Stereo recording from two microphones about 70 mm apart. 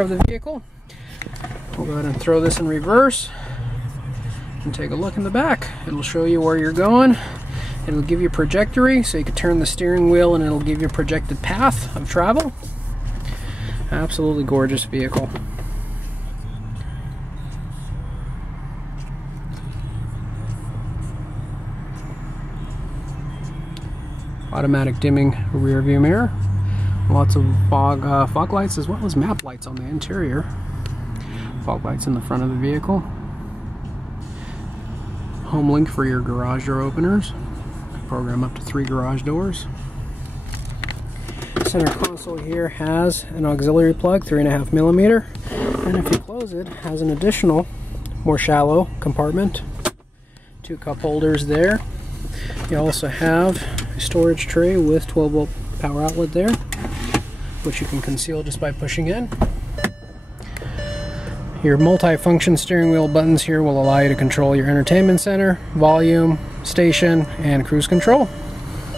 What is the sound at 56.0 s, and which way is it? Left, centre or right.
Speech, left.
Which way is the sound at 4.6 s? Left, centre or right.
Centre.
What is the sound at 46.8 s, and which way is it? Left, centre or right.
Speech, left.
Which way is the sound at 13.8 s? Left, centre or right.
Centre.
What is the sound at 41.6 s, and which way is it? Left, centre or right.
Speech, left.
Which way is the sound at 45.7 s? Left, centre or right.
Centre.